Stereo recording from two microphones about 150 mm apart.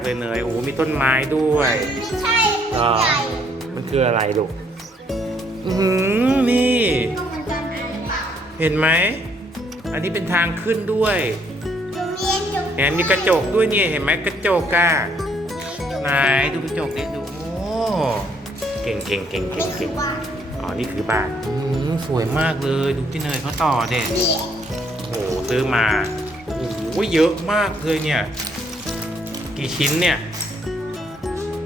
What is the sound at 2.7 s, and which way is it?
A child's voice, 40° right (ahead or behind).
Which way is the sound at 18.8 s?
Centre (ahead or behind).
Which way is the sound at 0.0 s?
5° right (ahead or behind).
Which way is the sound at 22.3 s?
10° right (ahead or behind).